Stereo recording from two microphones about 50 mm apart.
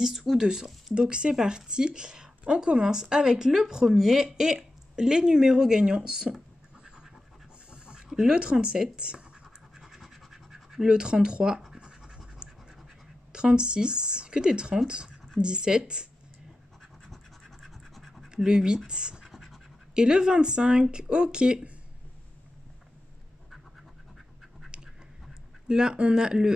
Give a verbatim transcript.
dix ou deux cents. Donc c'est parti, on commence avec le premier et les numéros gagnants sont le trente-sept, le trente-trois, trente-six, que des trente, dix-sept, le huit et le vingt-cinq. Ok. Là, on a le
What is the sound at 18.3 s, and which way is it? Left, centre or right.
Speech, centre.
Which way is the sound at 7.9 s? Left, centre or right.
Centre.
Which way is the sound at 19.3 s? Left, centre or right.
Centre.